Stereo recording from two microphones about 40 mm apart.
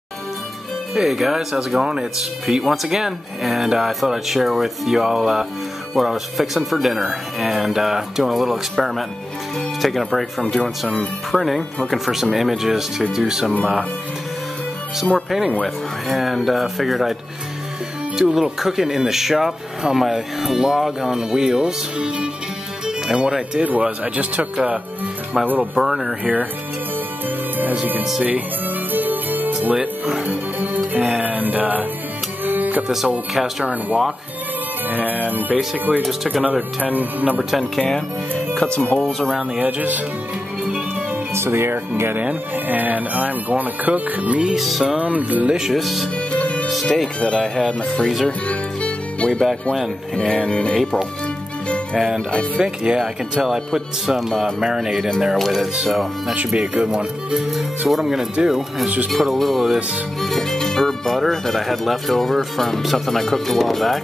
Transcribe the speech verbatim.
Hey guys, how's it going? It's Pete once again, and uh, I thought I'd share with you all uh, what I was fixing for dinner and uh, doing a little experiment. I was taking a break from doing some printing, looking for some images to do some uh, some more painting with, and uh, figured I'd do a little cooking in the shop on my log on wheels. And what I did was I just took uh, my little burner here, as you can see, it's lit, and uh, got this old cast iron wok, and basically just took another ten number ten can, cut some holes around the edges so the air can get in, and I'm going to cook me some delicious steak that I had in the freezer way back when, in April. And I think, yeah, I can tell I put some uh, marinade in there with it, so that should be a good one. So what I'm going to do is just put a little of this herb butter that I had left over from something I cooked a while back.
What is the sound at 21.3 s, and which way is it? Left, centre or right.
Speech, centre.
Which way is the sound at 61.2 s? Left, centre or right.
Centre.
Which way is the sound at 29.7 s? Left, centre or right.
Right.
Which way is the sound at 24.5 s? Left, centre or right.
Right.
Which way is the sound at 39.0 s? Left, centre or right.
Centre.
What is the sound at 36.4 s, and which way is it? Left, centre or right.
Speech, right.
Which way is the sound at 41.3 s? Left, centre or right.
Right.